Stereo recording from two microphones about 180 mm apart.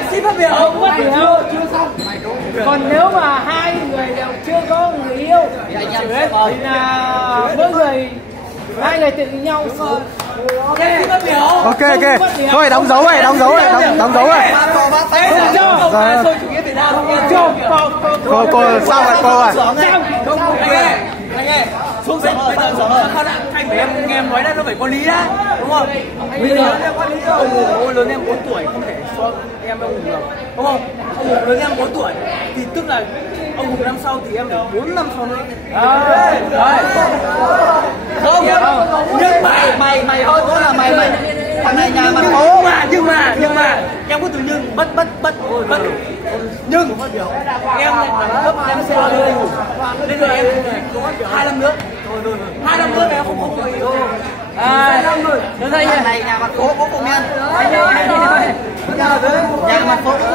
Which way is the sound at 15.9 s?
15° left (ahead or behind).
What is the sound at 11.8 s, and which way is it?
Speech, 15° left (ahead or behind).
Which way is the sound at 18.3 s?
10° left (ahead or behind).